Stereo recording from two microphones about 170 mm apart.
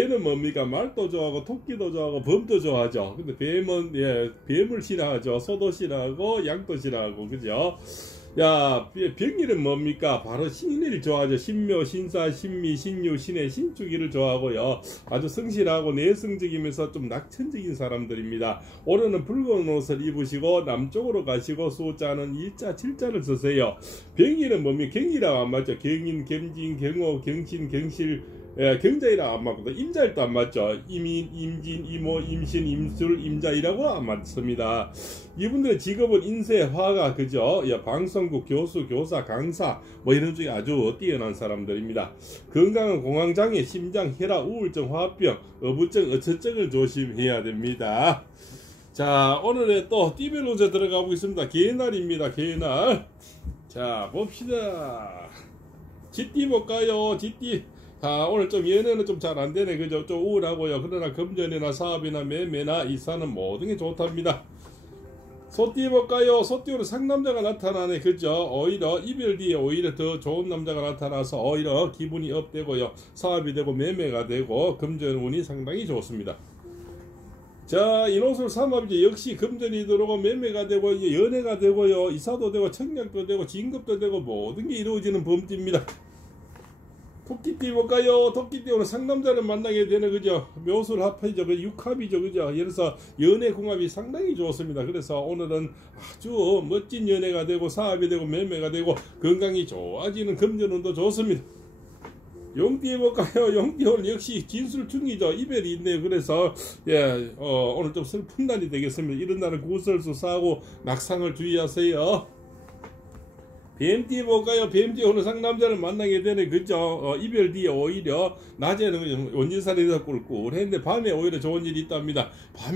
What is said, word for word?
뱀은 뭡니까? 말도 좋아하고 토끼도 좋아하고 범도 좋아하죠. 근데 뱀은 예 뱀을 싫어하죠. 소도 싫어하고 양도 싫어하고 그죠? 야, 병일은 뭡니까? 바로 신의를 좋아하죠. 신묘, 신사, 신미, 신유, 신해, 신축이를 좋아하고요. 아주 성실하고 내성적이면서 좀 낙천적인 사람들입니다. 올해는 붉은 옷을 입으시고 남쪽으로 가시고 숫자는 일자, 칠자를 쓰세요. 병일은 뭡니까? 경이라고 안 맞죠. 경인, gem진, 경호, 경신, 경실, 예, 경자이라고 안 맞거든. 임자일도 안 맞죠. 임인, 임진, 임호, 임신, 임술, 임자이라고 안 맞습니다. 이분들의 직업은 인쇄, 화가, 그죠? 예, 방송국, 교수, 교사, 강사, 뭐 이런 쪽에 아주 뛰어난 사람들입니다. 건강은 공황장애, 심장, 혈압, 우울증, 화합병, 어부증, 어처증을 조심해야 됩니다. 자, 오늘의 또 띠별로 들어가 보겠습니다. 개날입니다. 개날. 자, 봅시다. 쥐띠 볼까요? 쥐띠. 자, 오늘 좀 연애는 좀 잘 안되네. 그죠? 좀 우울하고요. 그러나 금전이나 사업이나 매매나 이사는 모든 게 좋답니다. 소띠 볼까요? 소띠로 상남자가 나타나네. 그죠? 오히려 이별 뒤에 오히려 더 좋은 남자가 나타나서 오히려 기분이 업되고요. 사업이 되고 매매가 되고 금전운이 상당히 좋습니다. 자, 인호술 삼합이죠. 역시 금전이 들어오고 매매가 되고 연애가 되고요. 이사도 되고 청약도 되고 진급도 되고 모든 게 이루어지는 범띠입니다. 토끼띠 볼까요? 토끼띠 오늘 상남자를 만나게 되는 그죠? 묘술 합이죠. 그 육합이죠. 그죠? 그래서 연애 궁합이 상당히 좋습니다. 그래서 오늘은 아주 멋진 연애가 되고 사업이 되고 매매가 되고 건강이 좋아지는 금전운도 좋습니다. 용띠 볼까요? 용띠 오늘 역시 진술충이죠. 이별이 있네요. 그래서 예, 어, 오늘 좀 슬픈 날이 되겠습니다. 이런 날은 구설수사하고 낙상을 주의하세요. 뱀띠 볼까요? 뱀띠 오늘 상남자를 만나게 되네. 그죠? 어, 이별 뒤에 오히려 낮에는 원진살이 꿀꿀했는데 밤에 오히려 좋은 일이 있답니다. 밤에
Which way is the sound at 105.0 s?
20° left (ahead or behind).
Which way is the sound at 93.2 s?
20° left (ahead or behind).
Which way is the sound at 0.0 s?
20° left (ahead or behind).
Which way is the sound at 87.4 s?
15° left (ahead or behind).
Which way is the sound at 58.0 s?
25° left (ahead or behind).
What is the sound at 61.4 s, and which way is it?
A man's voice, 25° left (ahead or behind).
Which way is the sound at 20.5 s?
15° left (ahead or behind).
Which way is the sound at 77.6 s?
20° left (ahead or behind).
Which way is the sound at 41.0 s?
15° left (ahead or behind).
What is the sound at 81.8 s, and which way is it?
Speech, 15° left (ahead or behind).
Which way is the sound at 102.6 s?
15° left (ahead or behind).